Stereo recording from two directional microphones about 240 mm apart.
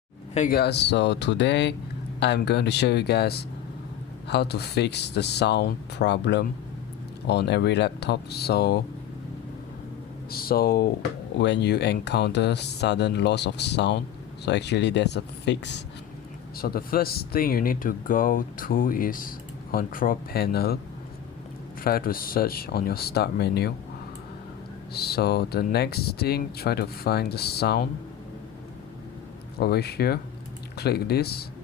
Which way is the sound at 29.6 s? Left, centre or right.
Left.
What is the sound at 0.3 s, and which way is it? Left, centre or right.
Speech, left.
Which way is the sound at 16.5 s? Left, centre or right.
Left.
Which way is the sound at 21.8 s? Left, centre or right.
Left.